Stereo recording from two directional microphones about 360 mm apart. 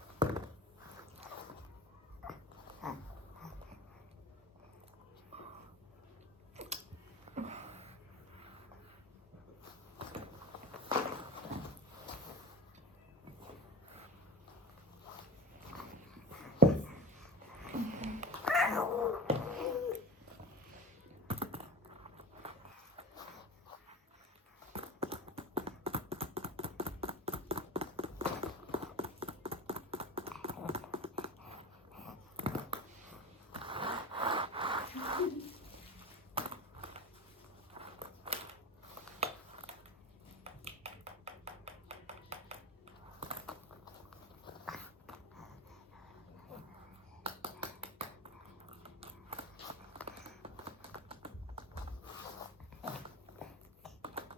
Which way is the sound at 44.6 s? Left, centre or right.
Centre.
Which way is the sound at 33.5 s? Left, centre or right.
Centre.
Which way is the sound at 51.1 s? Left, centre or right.
Centre.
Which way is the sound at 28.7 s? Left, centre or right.
Centre.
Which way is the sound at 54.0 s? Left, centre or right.
Centre.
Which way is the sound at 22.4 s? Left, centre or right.
Centre.